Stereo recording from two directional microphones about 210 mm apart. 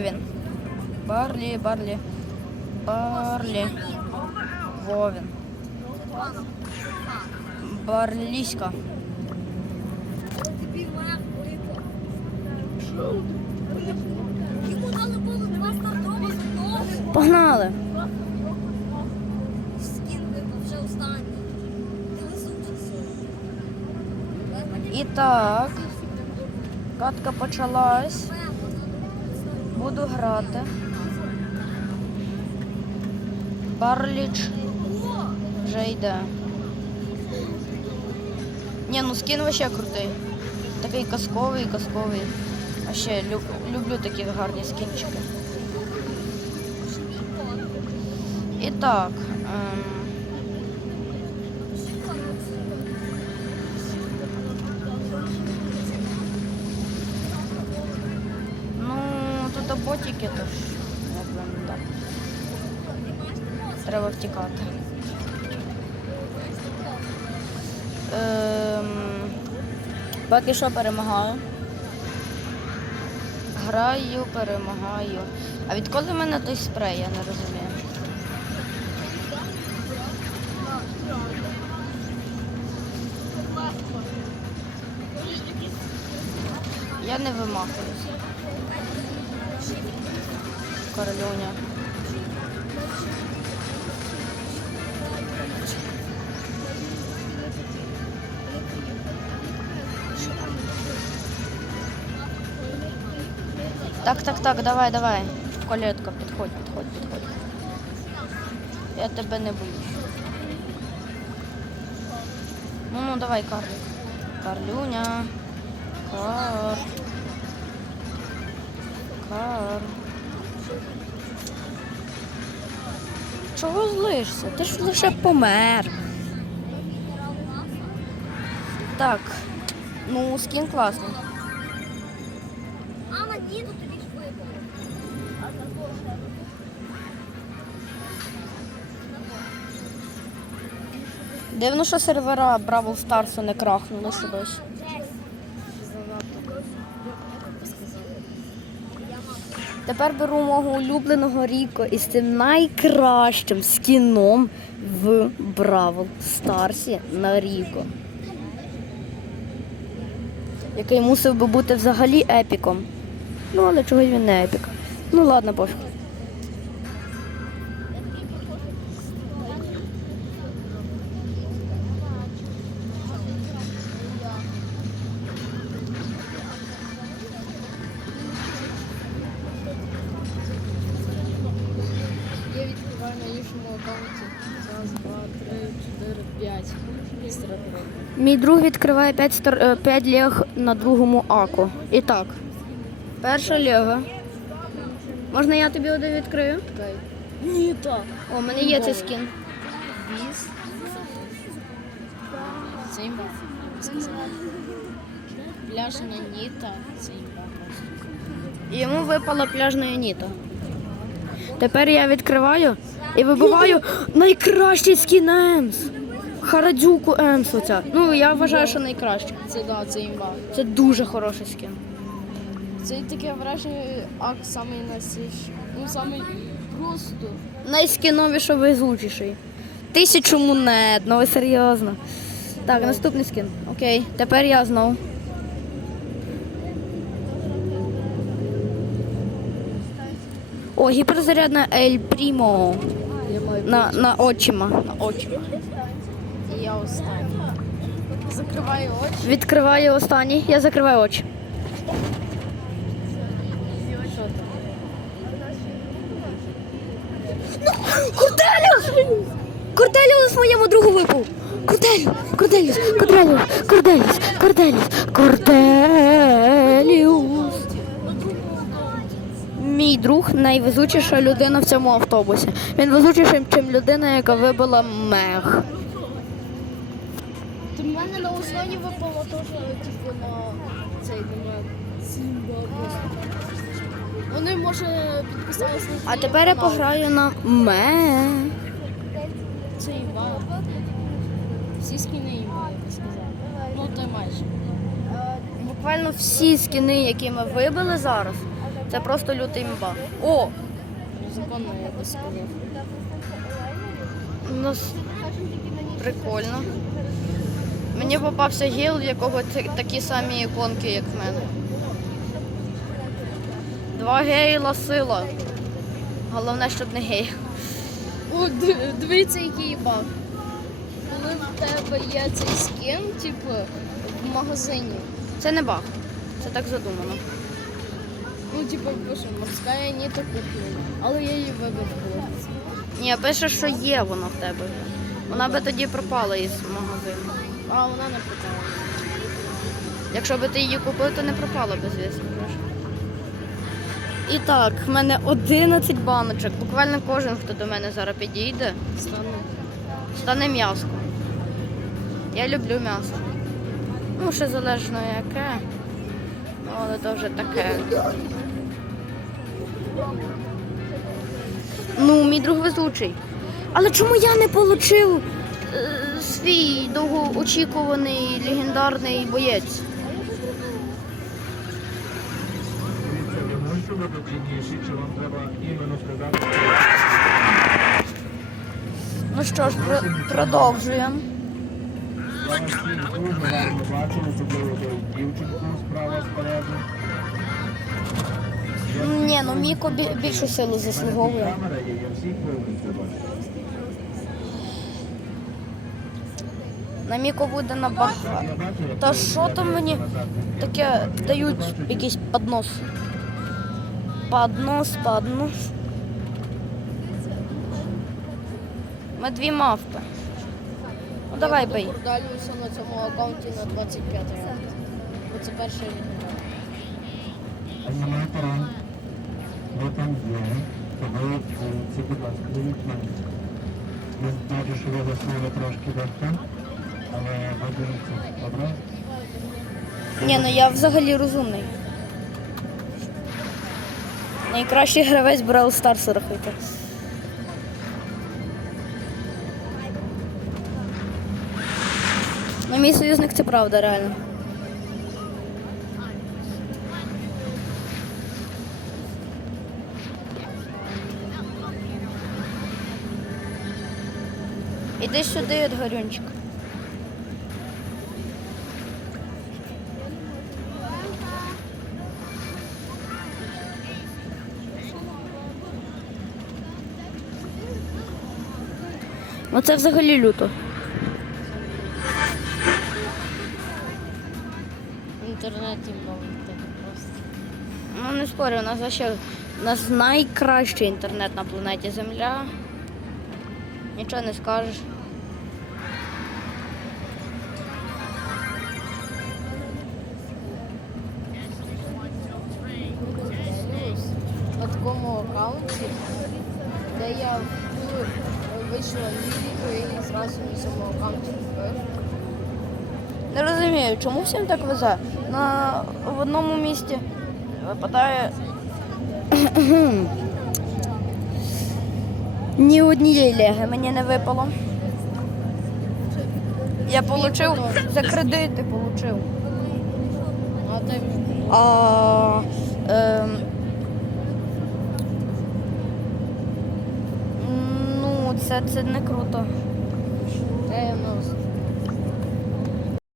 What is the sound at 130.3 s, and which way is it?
Speech, 20° left (ahead or behind).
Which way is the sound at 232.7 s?
50° left (ahead or behind).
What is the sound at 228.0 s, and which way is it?
A woman's voice, 45° left (ahead or behind).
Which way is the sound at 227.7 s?
25° left (ahead or behind).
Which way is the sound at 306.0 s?
Centre (ahead or behind).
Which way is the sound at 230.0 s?
45° left (ahead or behind).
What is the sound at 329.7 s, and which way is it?
Speech, 45° left (ahead or behind).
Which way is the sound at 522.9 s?
20° left (ahead or behind).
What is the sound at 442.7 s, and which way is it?
Speech, 50° left (ahead or behind).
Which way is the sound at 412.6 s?
40° left (ahead or behind).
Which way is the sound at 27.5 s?
10° right (ahead or behind).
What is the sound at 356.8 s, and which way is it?
Speech, 5° right (ahead or behind).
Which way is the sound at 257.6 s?
50° left (ahead or behind).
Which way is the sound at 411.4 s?
Centre (ahead or behind).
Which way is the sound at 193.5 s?
45° left (ahead or behind).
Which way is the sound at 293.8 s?
50° left (ahead or behind).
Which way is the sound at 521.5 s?
45° left (ahead or behind).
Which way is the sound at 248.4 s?
40° left (ahead or behind).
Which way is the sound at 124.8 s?
45° left (ahead or behind).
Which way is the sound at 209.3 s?
25° left (ahead or behind).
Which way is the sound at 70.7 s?
15° left (ahead or behind).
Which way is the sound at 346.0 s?
15° left (ahead or behind).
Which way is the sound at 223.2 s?
35° left (ahead or behind).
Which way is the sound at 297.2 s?
30° left (ahead or behind).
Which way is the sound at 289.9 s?
55° left (ahead or behind).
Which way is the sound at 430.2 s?
35° left (ahead or behind).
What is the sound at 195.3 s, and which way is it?
Speech, 50° left (ahead or behind).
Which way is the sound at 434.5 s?
30° left (ahead or behind).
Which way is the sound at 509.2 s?
45° left (ahead or behind).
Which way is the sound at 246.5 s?
40° left (ahead or behind).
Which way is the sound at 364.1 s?
45° left (ahead or behind).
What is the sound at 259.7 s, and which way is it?
A woman's voice, 40° left (ahead or behind).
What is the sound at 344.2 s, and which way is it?
Speech, 25° left (ahead or behind).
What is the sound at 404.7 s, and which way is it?
Speech, 15° left (ahead or behind).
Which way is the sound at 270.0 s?
50° left (ahead or behind).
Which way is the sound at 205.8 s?
45° left (ahead or behind).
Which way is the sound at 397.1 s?
10° left (ahead or behind).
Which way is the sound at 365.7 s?
20° left (ahead or behind).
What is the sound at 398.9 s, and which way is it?
Speech, 10° right (ahead or behind).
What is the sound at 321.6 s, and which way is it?
Speech, 50° left (ahead or behind).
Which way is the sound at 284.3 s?
60° left (ahead or behind).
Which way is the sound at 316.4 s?
Centre (ahead or behind).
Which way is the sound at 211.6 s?
50° left (ahead or behind).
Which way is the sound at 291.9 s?
50° left (ahead or behind).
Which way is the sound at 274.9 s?
35° left (ahead or behind).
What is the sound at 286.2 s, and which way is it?
Speech, 35° left (ahead or behind).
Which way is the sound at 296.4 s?
50° left (ahead or behind).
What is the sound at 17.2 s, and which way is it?
Speech, 50° left (ahead or behind).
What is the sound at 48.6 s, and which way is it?
Speech, centre (ahead or behind).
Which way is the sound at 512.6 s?
50° left (ahead or behind).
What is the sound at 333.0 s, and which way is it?
Speech, centre (ahead or behind).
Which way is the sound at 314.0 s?
5° right (ahead or behind).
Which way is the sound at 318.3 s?
50° left (ahead or behind).